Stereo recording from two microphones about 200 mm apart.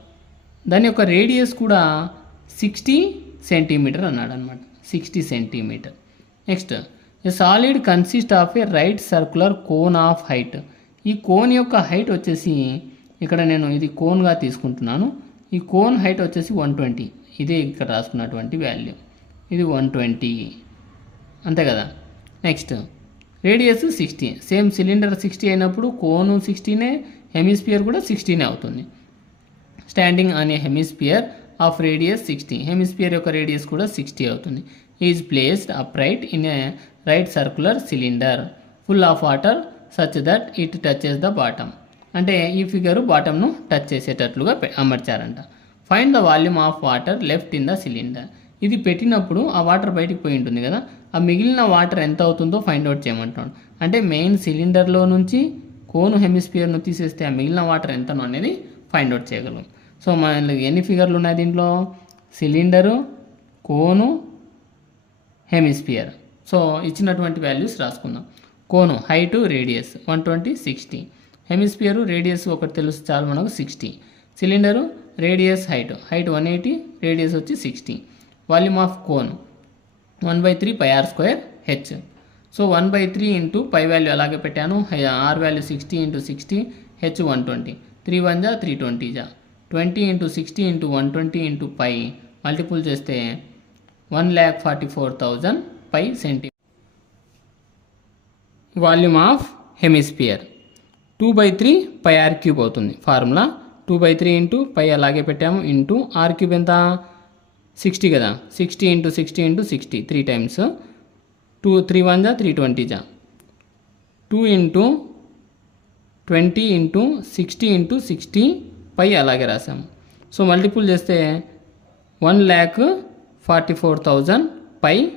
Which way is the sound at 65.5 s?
50° left (ahead or behind).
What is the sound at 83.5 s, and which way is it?
Speech, 55° left (ahead or behind).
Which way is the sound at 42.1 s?
50° left (ahead or behind).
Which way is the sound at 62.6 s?
45° left (ahead or behind).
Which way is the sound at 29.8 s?
50° left (ahead or behind).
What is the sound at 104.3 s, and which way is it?
Speech, 55° left (ahead or behind).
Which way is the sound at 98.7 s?
60° left (ahead or behind).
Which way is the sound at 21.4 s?
50° left (ahead or behind).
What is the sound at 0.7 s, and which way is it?
Speech, 55° left (ahead or behind).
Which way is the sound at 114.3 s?
55° left (ahead or behind).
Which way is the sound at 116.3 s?
55° left (ahead or behind).